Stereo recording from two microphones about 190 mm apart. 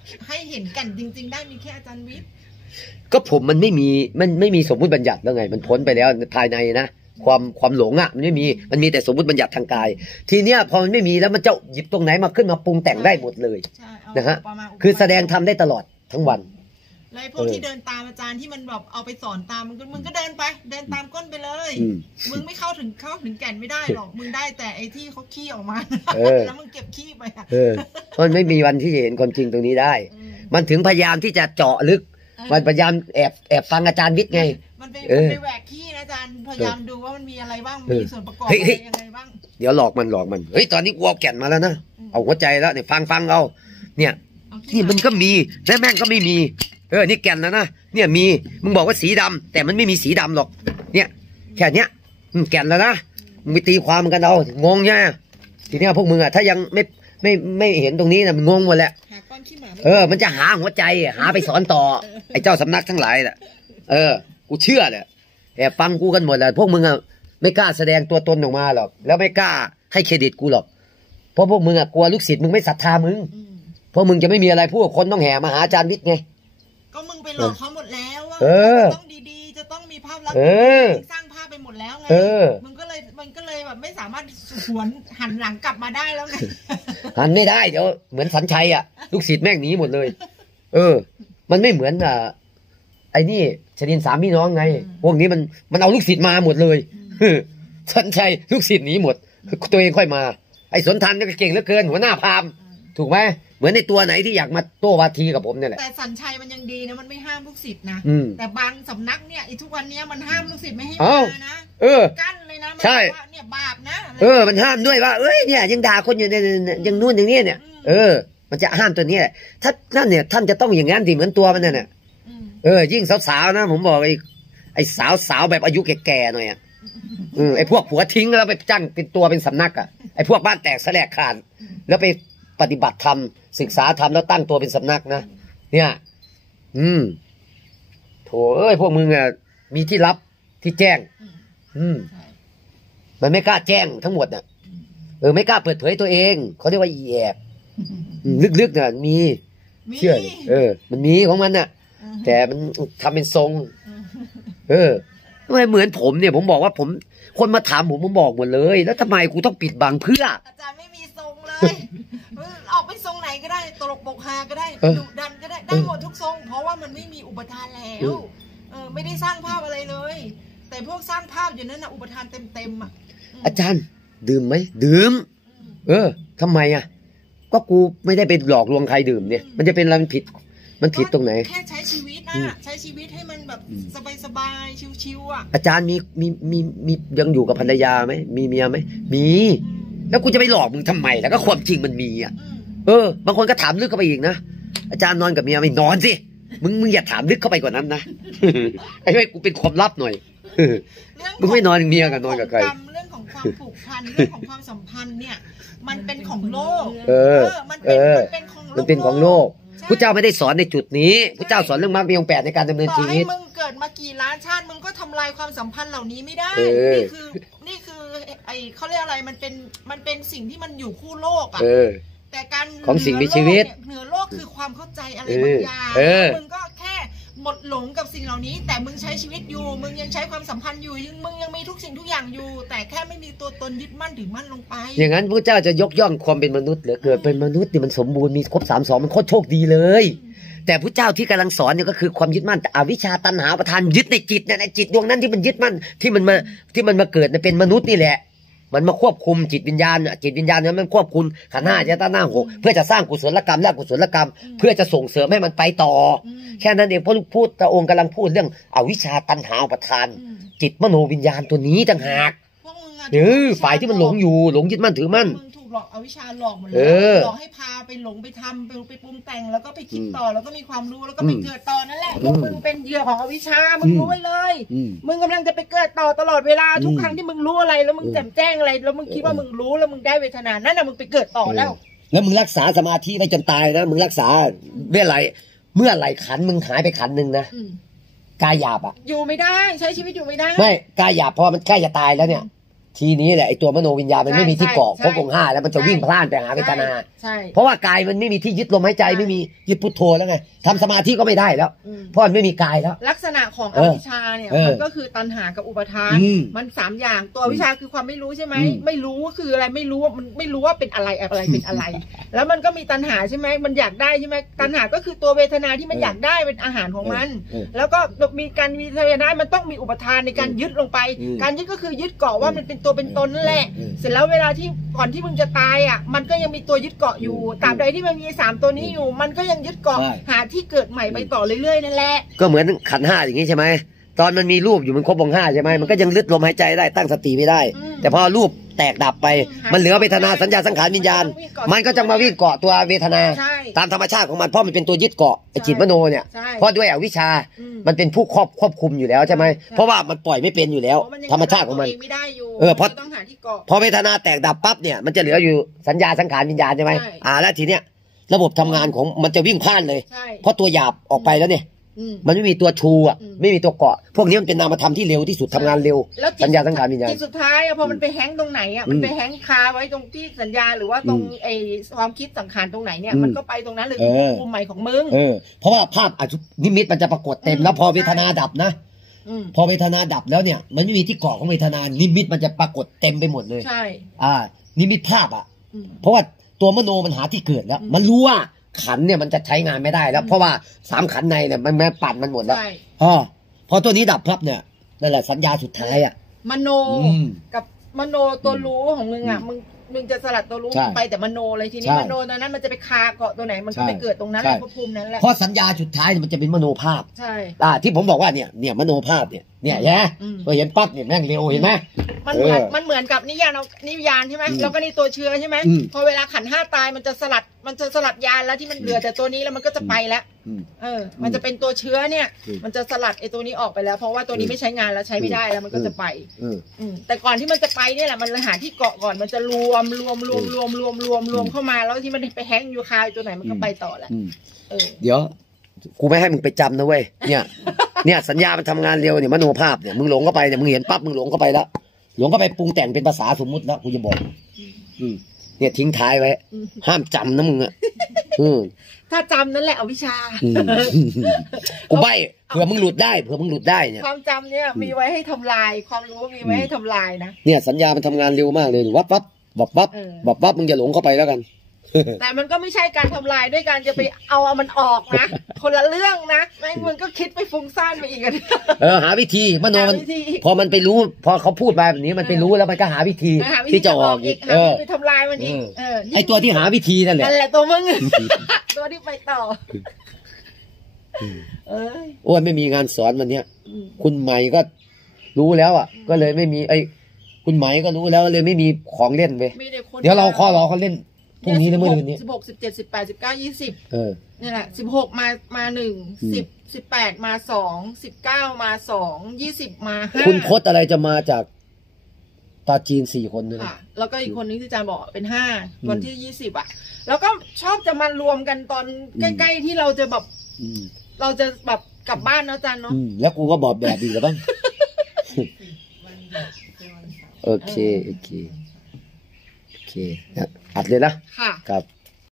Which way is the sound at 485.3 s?
15° right (ahead or behind).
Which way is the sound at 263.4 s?
Centre (ahead or behind).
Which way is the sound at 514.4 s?
10° left (ahead or behind).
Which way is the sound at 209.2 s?
15° right (ahead or behind).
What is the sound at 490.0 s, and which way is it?
A man's voice, 20° right (ahead or behind).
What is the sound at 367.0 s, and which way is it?
A woman's voice, 10° left (ahead or behind).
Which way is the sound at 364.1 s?
15° right (ahead or behind).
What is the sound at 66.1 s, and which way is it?
A man's voice, 15° right (ahead or behind).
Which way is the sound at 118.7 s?
15° right (ahead or behind).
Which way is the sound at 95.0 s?
10° right (ahead or behind).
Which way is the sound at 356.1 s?
5° right (ahead or behind).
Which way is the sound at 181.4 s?
Centre (ahead or behind).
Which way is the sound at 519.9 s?
20° right (ahead or behind).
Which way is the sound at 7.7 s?
10° right (ahead or behind).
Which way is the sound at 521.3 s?
10° left (ahead or behind).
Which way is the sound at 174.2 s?
15° right (ahead or behind).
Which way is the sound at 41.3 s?
15° right (ahead or behind).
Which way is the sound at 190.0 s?
10° right (ahead or behind).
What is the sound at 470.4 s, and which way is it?
Speech, 30° right (ahead or behind).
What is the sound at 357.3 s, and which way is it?
Speech, 15° right (ahead or behind).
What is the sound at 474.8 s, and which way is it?
Speech, 10° left (ahead or behind).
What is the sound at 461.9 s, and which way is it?
Speech, 40° right (ahead or behind).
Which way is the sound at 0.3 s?
5° left (ahead or behind).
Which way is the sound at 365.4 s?
15° right (ahead or behind).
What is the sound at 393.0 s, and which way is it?
Speech, 25° right (ahead or behind).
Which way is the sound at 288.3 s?
25° right (ahead or behind).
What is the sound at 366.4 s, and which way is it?
Speech, 10° right (ahead or behind).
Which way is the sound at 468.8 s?
25° right (ahead or behind).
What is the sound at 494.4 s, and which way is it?
Speech, 10° left (ahead or behind).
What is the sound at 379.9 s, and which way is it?
Speech, 30° right (ahead or behind).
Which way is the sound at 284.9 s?
25° right (ahead or behind).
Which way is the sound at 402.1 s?
10° left (ahead or behind).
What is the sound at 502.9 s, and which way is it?
Speech, 25° right (ahead or behind).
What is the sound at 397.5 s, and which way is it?
A man's voice, 10° left (ahead or behind).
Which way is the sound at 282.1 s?
35° right (ahead or behind).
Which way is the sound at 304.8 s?
5° left (ahead or behind).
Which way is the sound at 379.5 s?
35° right (ahead or behind).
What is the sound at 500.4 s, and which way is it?
Speech, 25° right (ahead or behind).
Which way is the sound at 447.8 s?
10° left (ahead or behind).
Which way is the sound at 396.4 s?
10° left (ahead or behind).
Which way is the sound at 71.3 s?
15° right (ahead or behind).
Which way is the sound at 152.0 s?
5° right (ahead or behind).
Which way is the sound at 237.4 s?
10° right (ahead or behind).